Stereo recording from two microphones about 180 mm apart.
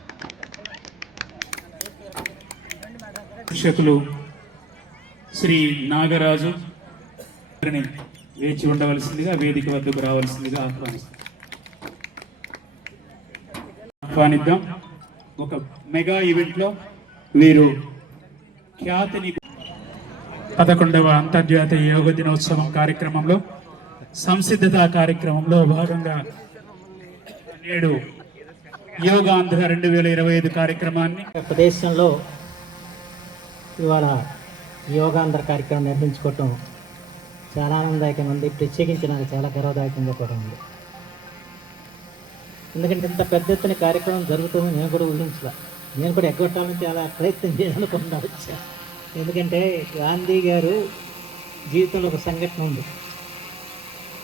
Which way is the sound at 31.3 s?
35° left (ahead or behind).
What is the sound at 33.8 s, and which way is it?
Speech, 25° right (ahead or behind).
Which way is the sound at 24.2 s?
55° right (ahead or behind).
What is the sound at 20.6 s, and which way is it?
A man's voice, 50° right (ahead or behind).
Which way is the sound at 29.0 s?
55° right (ahead or behind).